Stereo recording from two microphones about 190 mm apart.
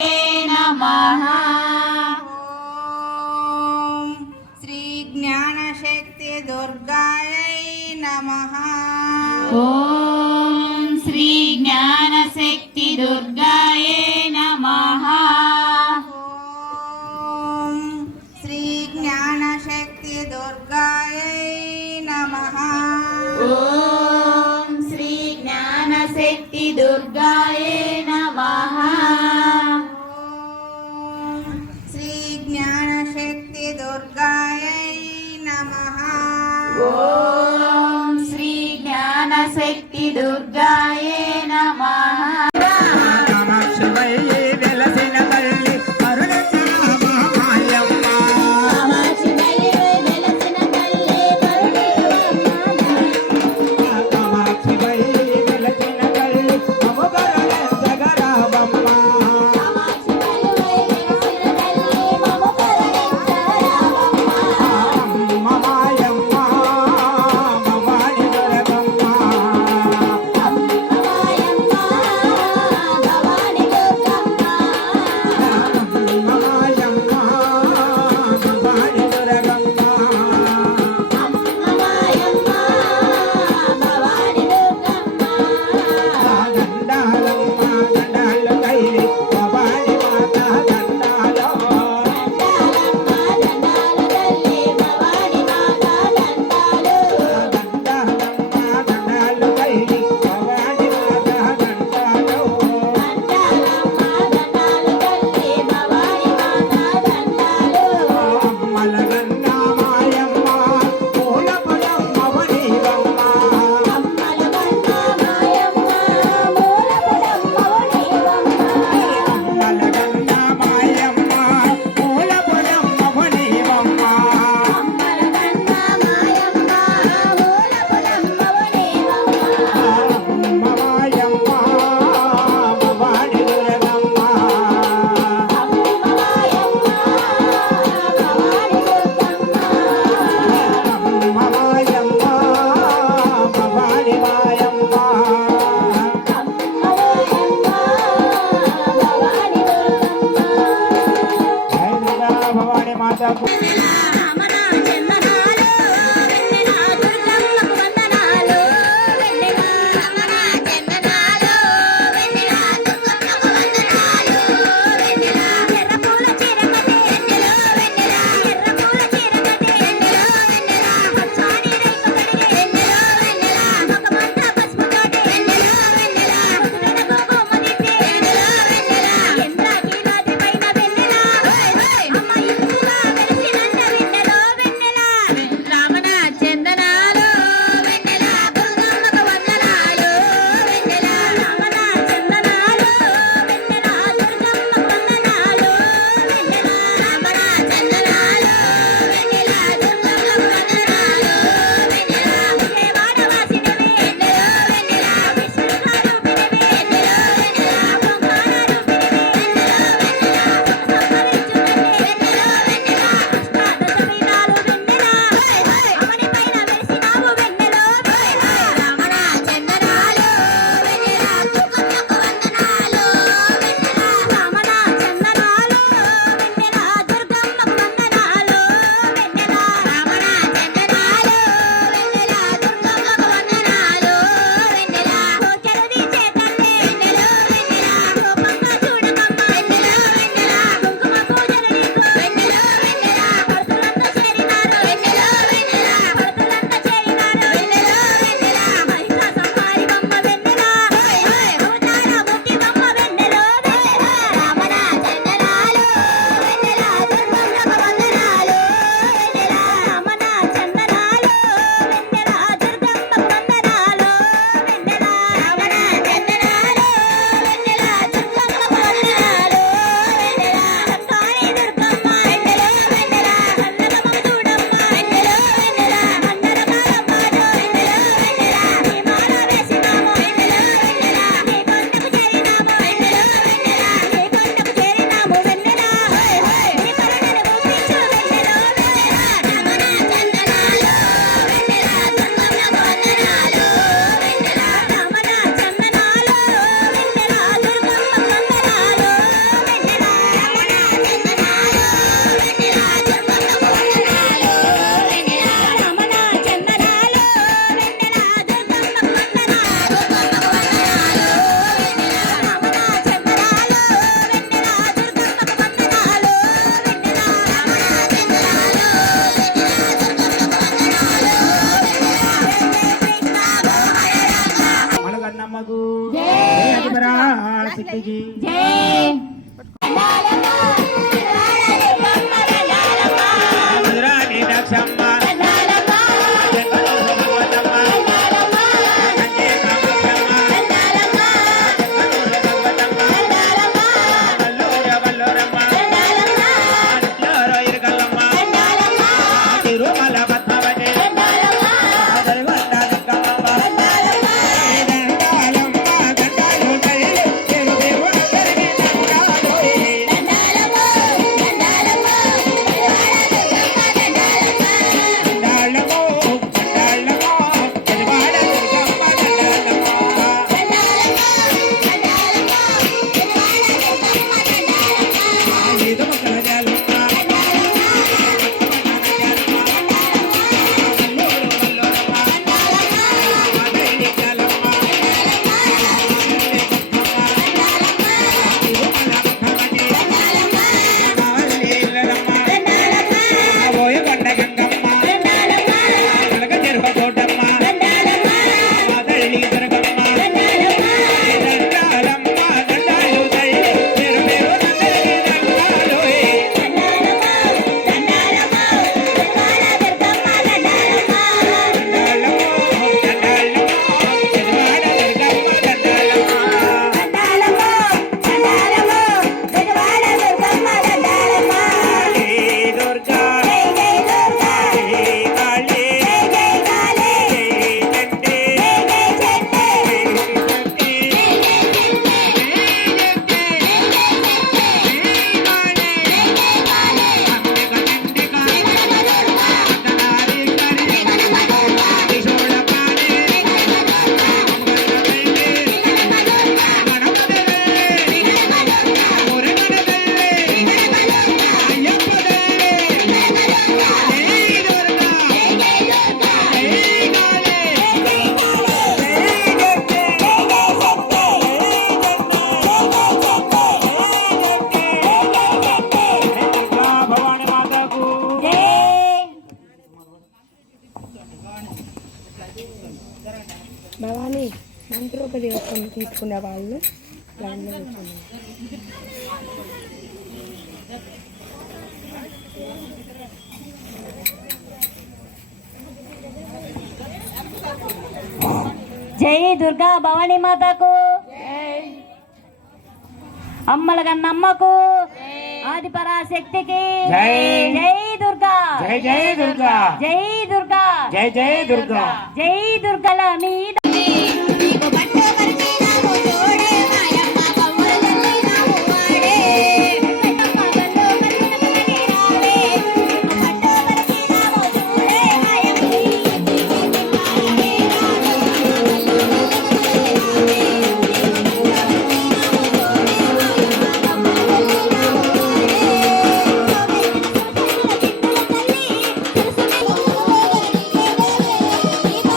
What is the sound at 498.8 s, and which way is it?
Speech, 50° left (ahead or behind).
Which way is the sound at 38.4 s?
45° left (ahead or behind).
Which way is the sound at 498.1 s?
45° left (ahead or behind).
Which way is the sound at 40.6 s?
20° left (ahead or behind).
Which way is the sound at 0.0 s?
15° left (ahead or behind).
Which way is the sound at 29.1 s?
20° left (ahead or behind).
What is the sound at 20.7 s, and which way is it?
Child singing, 25° left (ahead or behind).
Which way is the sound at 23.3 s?
55° left (ahead or behind).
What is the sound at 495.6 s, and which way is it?
Speech, 40° left (ahead or behind).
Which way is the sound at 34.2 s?
10° right (ahead or behind).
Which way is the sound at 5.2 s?
35° left (ahead or behind).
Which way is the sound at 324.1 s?
60° left (ahead or behind).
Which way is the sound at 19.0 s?
20° left (ahead or behind).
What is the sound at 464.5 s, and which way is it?
Music, 40° left (ahead or behind).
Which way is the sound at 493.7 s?
50° left (ahead or behind).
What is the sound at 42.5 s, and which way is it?
Music, 75° left (ahead or behind).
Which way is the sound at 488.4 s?
35° left (ahead or behind).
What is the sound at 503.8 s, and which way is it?
Music, 45° left (ahead or behind).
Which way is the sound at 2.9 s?
20° left (ahead or behind).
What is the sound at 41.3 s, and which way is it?
Carnatic music, 15° left (ahead or behind).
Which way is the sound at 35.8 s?
60° right (ahead or behind).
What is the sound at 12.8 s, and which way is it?
Music, 35° left (ahead or behind).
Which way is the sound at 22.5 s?
40° left (ahead or behind).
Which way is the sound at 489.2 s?
45° left (ahead or behind).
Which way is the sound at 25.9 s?
40° left (ahead or behind).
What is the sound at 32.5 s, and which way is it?
Music, 40° left (ahead or behind).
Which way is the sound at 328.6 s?
25° left (ahead or behind).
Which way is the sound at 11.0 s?
40° left (ahead or behind).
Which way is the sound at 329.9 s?
45° left (ahead or behind).